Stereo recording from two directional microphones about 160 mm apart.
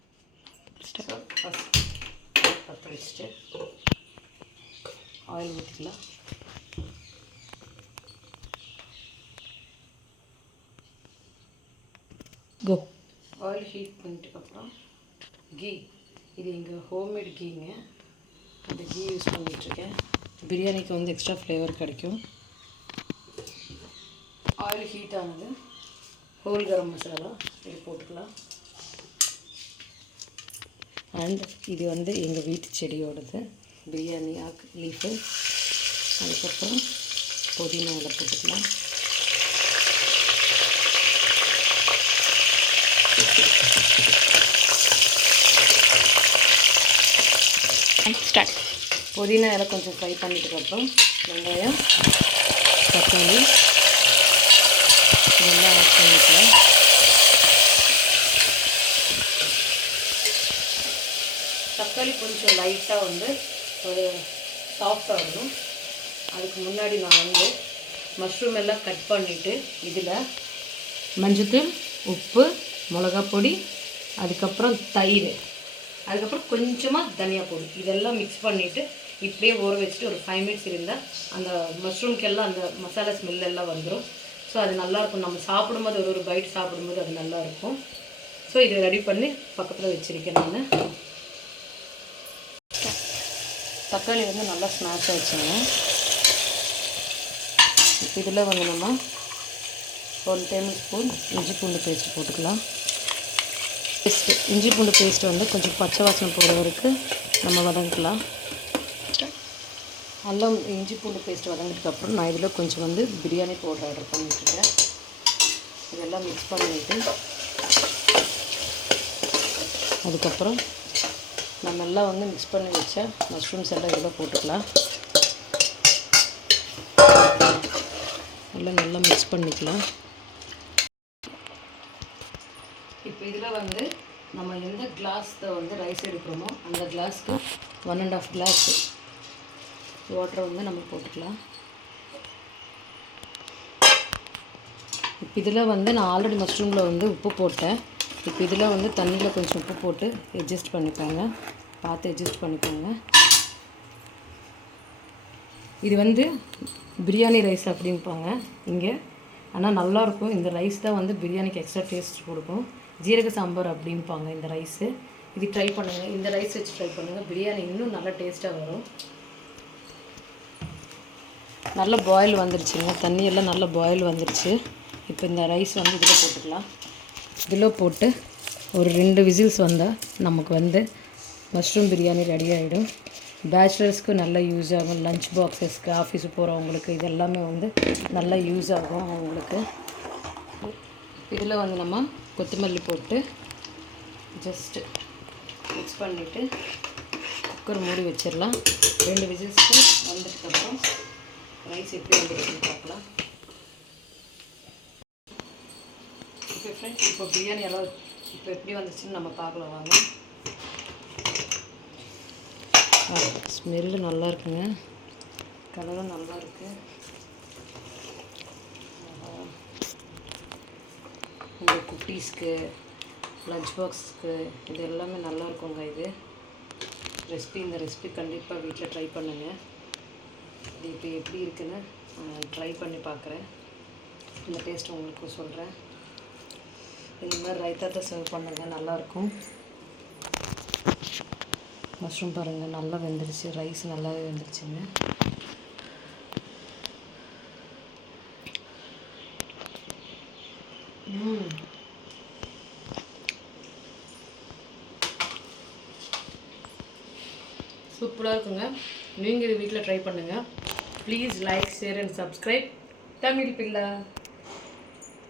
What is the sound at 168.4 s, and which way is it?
Speech, centre (ahead or behind).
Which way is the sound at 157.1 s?
20° left (ahead or behind).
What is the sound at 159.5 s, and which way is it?
Speech, 10° left (ahead or behind).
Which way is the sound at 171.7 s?
30° left (ahead or behind).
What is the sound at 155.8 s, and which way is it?
Speech, 85° left.